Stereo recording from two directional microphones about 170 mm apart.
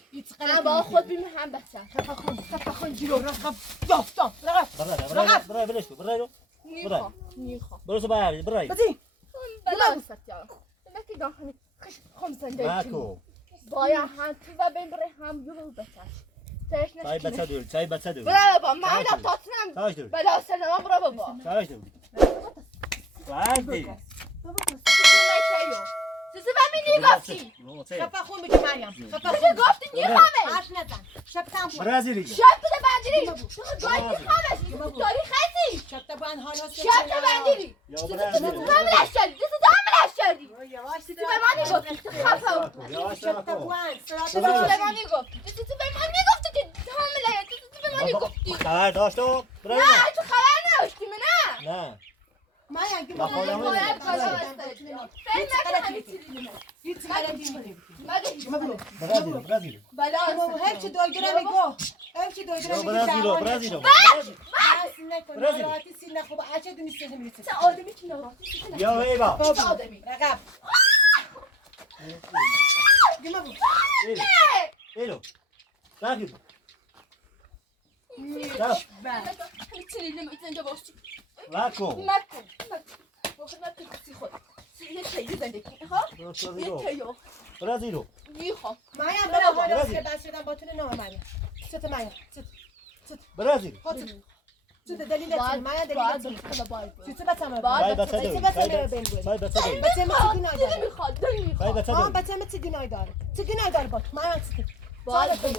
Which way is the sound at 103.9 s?
15° left (ahead or behind).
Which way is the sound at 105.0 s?
30° left (ahead or behind).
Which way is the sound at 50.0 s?
Centre (ahead or behind).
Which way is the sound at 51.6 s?
35° left (ahead or behind).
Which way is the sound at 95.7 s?
45° left (ahead or behind).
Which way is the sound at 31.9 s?
25° left (ahead or behind).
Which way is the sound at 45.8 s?
Centre (ahead or behind).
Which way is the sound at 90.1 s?
70° left (ahead or behind).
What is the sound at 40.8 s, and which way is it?
A woman's voice, centre (ahead or behind).